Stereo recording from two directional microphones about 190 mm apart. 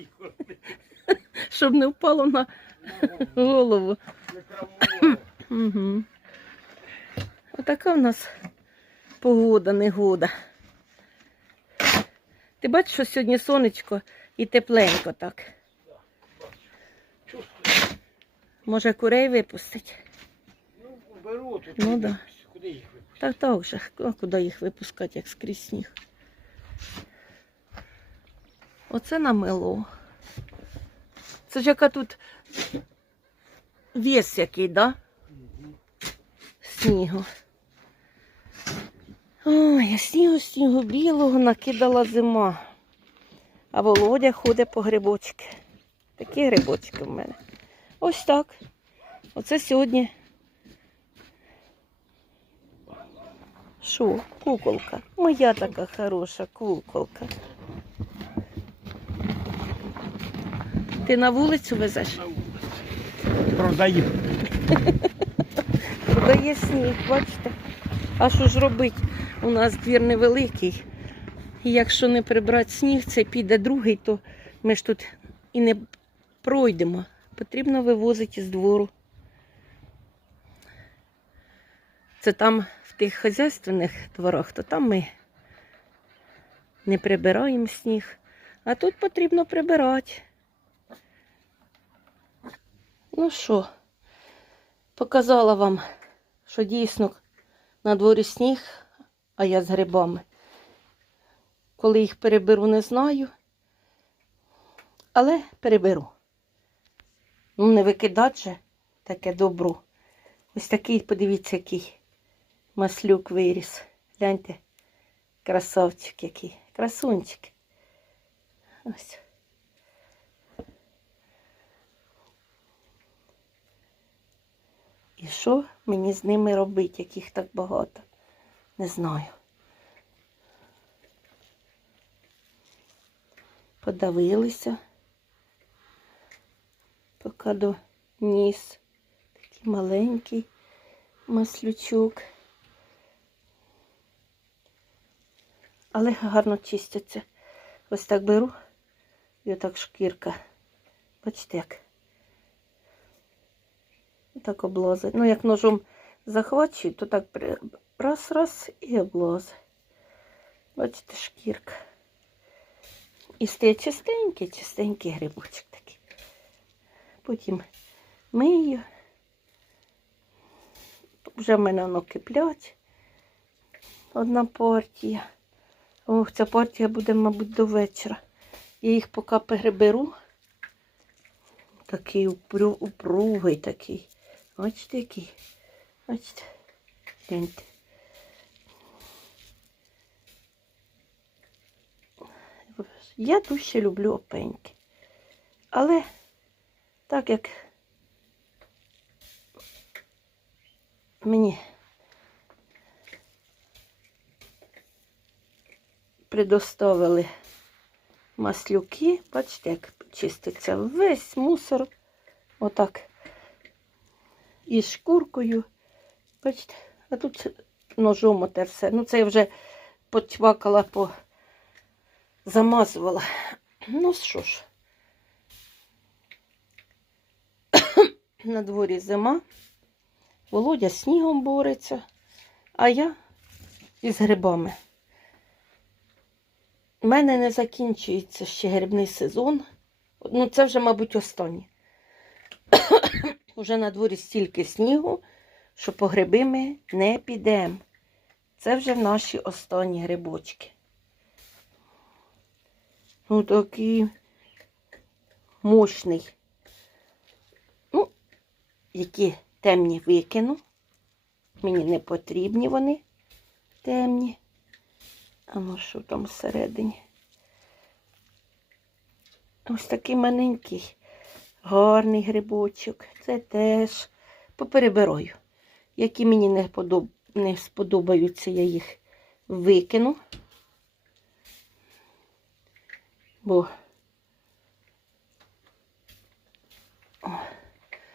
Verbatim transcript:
Щоб не впало на голову. Угу. Отака в нас погода, негода. Ти бачиш, що сьогодні сонечко і тепленько так. Може, курей випустить? Ну, беру тут. Ну, да. Куди їх випустити? Так, так вже. А куди їх випускати, як скрізь сніг? Оце намело. Це ж яка тут вес який, да? Угу. Снігу. Ой, я снігу, снігу білого накидала зима. А Володя ходить по грибочки. Такі грибочки в мене. Ось так. Оце сьогодні. Що? Куколка. Моя така хороша куколка. Ти на вулицю везеш? На вулицю. Продаю. Продає сніг, бачите? А що ж робити? У нас двір невеликий. І якщо не прибрати сніг, це піде другий, то ми ж тут і не пройдемо. Потрібно вивозити з двору. Це там в тих хазяйственних дворах, то там ми не прибираємо сніг. А тут потрібно прибирати. Ну що, показала вам, що дійсно на дворі сніг, а я з грибами. Коли їх переберу, не знаю, але переберу. Ну, не викидати же таке добро. Ось такий, подивіться, який маслюк виріс. Гляньте, красавчик який, красунчик. Ось. І що мені з ними робити, яких так багато? Не знаю. Подавилися. Поки до ніс. Такий маленький маслючок. Але гарно чистяться. Ось так беру. І отак шкірка. Бачите як? Так облазить. Ну, як ножом захвачую, то так раз-раз і облазить. Бачите, шкірка. І стає чистенький, чистенький грибочок такий. Потім мию. Вже в мене воно киплять. Одна партія. Ох, ця партія буде, мабуть, до вечора. Я їх поки переберу. Такий упругий такий. Бачите, який? Бачите? Гляньте. Я дуже люблю опеньки. Але так як мені предоставили маслюки, бачите, як чиститься весь мусор, отак, із шкуркою, бачите, а тут ножом оте все. Ну, це я вже почвакала, по... замазувала. Ну, що ж, на дворі зима, Володя снігом бореться, а я із грибами. У мене не закінчується ще грибний сезон. Ну, це вже, мабуть, останнє. Уже на дворі стільки снігу, що по гриби ми не підемо. Це вже наші останні грибочки. Ну, такий мощний. Ну, які темні викину. Мені не потрібні вони темні. А ну, що там всередині? Ось такий маленький, гарний грибочок. Це теж поперебираю. Які мені не, подоб... не сподобаються, я їх викину. Бо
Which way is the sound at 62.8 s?
35° right (ahead or behind).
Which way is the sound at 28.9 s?
5° left (ahead or behind).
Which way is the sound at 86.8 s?
10° left (ahead or behind).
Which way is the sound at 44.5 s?
5° left (ahead or behind).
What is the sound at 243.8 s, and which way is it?
Speech, 20° left (ahead or behind).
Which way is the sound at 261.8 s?
5° left (ahead or behind).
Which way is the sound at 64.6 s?
15° left (ahead or behind).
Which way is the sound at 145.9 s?
10° left (ahead or behind).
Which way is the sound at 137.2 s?
10° left (ahead or behind).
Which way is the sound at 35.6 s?
70° left (ahead or behind).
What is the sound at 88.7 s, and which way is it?
Speech, 20° left (ahead or behind).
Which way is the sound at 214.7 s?
5° left (ahead or behind).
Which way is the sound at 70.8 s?
50° left (ahead or behind).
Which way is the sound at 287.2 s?
10° left (ahead or behind).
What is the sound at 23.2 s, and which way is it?
Speech, 10° left (ahead or behind).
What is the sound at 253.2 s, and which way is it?
Speech, 5° left (ahead or behind).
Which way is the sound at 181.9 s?
5° left (ahead or behind).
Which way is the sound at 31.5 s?
5° left (ahead or behind).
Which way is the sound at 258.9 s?
10° left (ahead or behind).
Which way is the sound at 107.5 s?
10° left (ahead or behind).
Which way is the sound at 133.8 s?
10° left (ahead or behind).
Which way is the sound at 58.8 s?
15° right (ahead or behind).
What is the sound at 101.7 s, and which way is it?
Speech, 5° right (ahead or behind).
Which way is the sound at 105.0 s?
5° right (ahead or behind).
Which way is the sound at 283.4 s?
10° left (ahead or behind).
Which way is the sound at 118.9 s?
5° left (ahead or behind).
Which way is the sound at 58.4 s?
30° right (ahead or behind).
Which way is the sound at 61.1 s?
15° left (ahead or behind).